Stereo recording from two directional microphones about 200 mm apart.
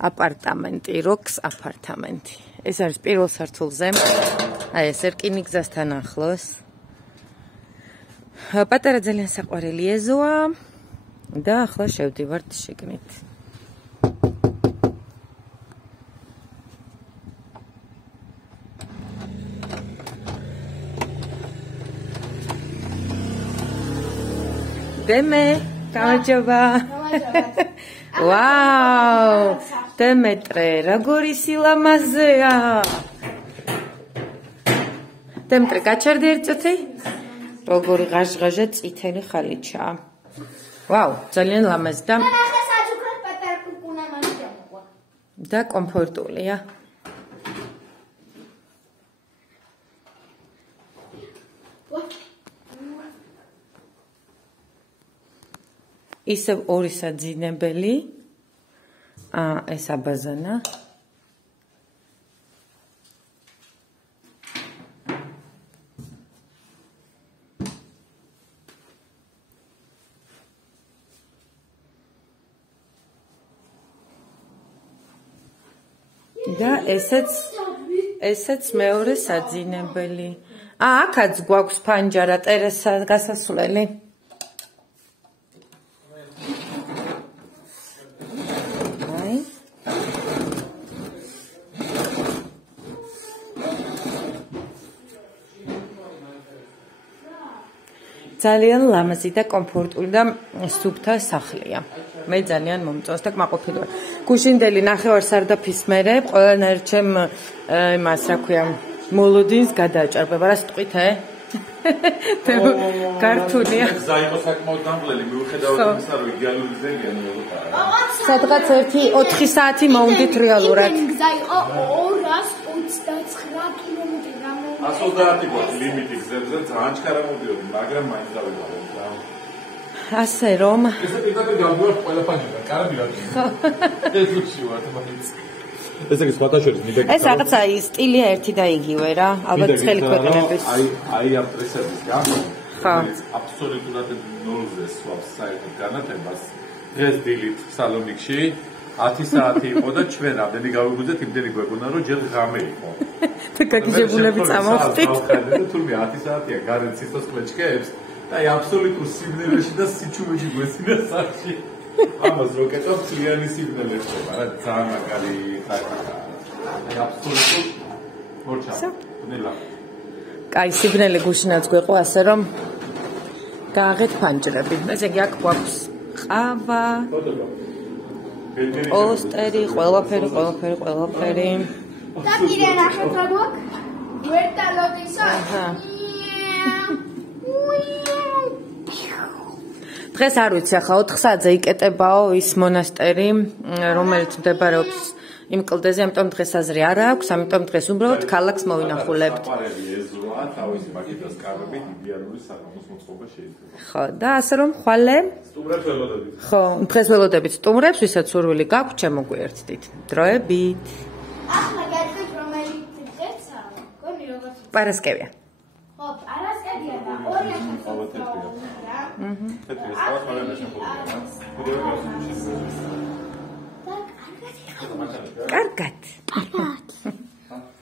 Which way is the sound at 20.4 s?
60° right (ahead or behind).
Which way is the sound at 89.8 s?
60° right (ahead or behind).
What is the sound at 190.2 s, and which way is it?
A woman's voice, 5° right (ahead or behind).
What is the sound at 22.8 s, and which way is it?
Vehicle, 45° right (ahead or behind).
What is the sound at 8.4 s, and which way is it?
Speech, centre (ahead or behind).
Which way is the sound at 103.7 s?
20° right (ahead or behind).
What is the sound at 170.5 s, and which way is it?
A man's voice, 10° right (ahead or behind).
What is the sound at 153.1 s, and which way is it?
A woman's voice, 10° left (ahead or behind).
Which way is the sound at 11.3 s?
10° left (ahead or behind).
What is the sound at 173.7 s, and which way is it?
Speech, 25° right (ahead or behind).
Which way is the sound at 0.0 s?
15° right (ahead or behind).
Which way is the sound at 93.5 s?
60° right (ahead or behind).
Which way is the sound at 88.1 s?
60° right (ahead or behind).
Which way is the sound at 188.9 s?
25° right (ahead or behind).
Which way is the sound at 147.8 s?
Centre (ahead or behind).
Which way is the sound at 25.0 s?
5° left (ahead or behind).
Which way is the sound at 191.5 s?
Centre (ahead or behind).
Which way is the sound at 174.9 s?
Centre (ahead or behind).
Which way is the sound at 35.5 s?
5° right (ahead or behind).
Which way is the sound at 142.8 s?
5° right (ahead or behind).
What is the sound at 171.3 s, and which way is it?
Speech, 20° right (ahead or behind).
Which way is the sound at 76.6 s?
15° left (ahead or behind).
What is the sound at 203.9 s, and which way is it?
A woman's voice, 5° right (ahead or behind).